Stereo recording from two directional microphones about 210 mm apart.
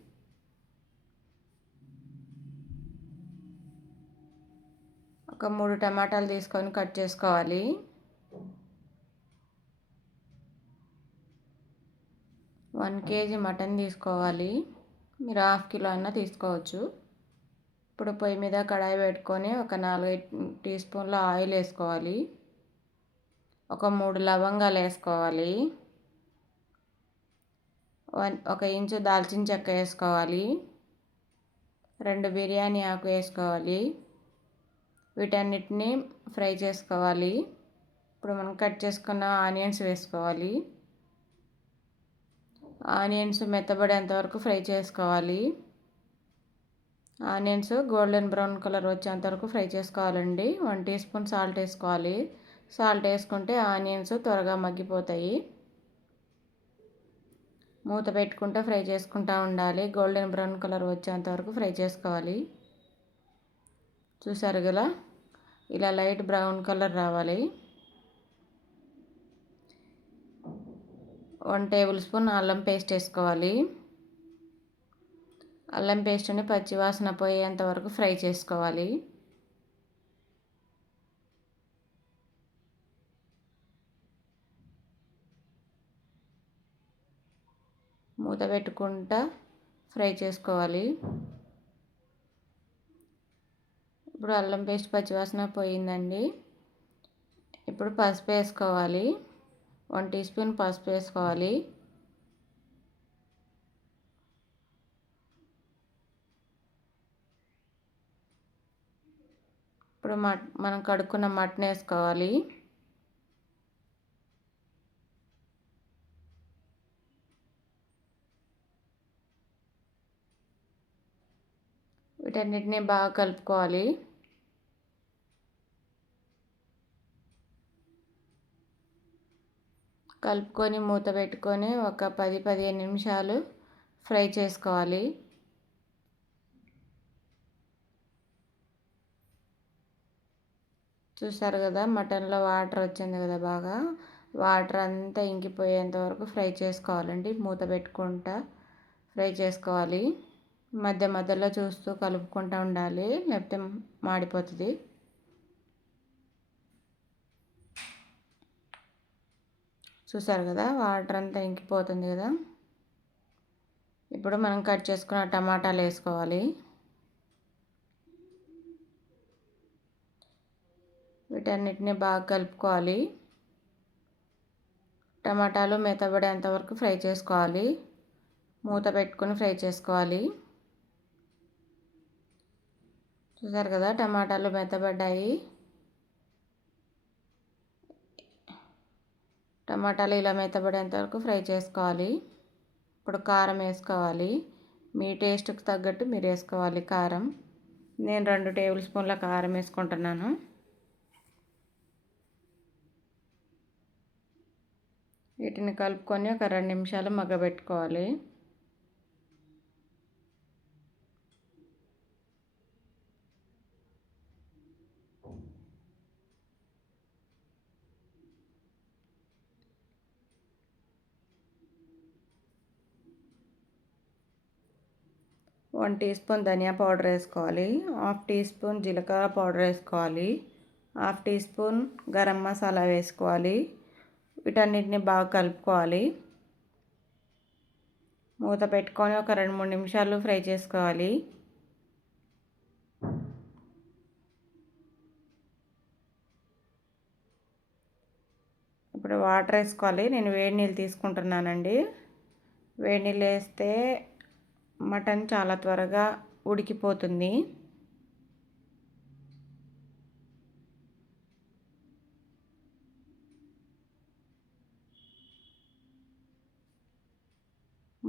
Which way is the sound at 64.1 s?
15° left (ahead or behind).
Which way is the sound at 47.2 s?
20° left (ahead or behind).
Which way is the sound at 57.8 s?
15° left (ahead or behind).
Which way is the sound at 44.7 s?
15° left (ahead or behind).